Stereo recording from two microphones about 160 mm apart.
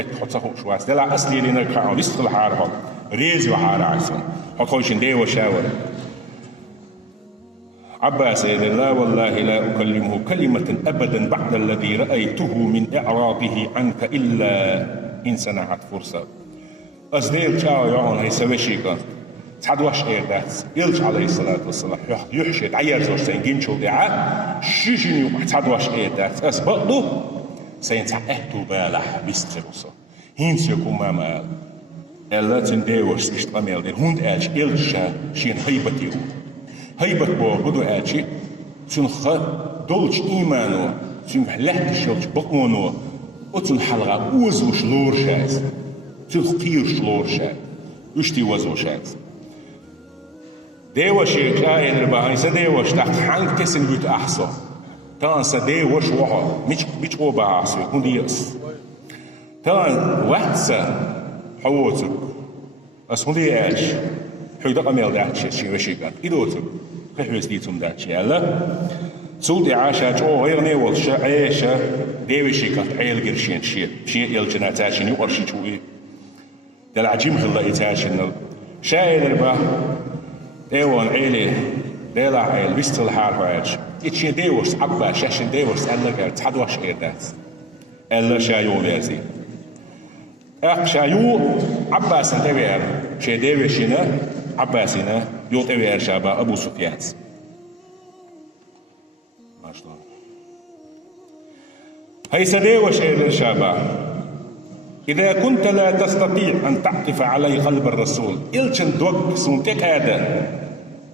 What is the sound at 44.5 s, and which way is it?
A man's voice, 40° right (ahead or behind).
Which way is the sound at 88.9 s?
50° right (ahead or behind).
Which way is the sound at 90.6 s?
50° right (ahead or behind).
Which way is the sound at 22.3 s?
45° right (ahead or behind).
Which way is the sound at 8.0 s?
45° right (ahead or behind).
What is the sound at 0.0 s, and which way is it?
A man's voice, 45° right (ahead or behind).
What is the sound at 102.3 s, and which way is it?
A man's voice, 45° right (ahead or behind).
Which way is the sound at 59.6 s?
50° right (ahead or behind).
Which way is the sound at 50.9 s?
50° right (ahead or behind).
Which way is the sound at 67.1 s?
50° right (ahead or behind).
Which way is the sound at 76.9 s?
40° right (ahead or behind).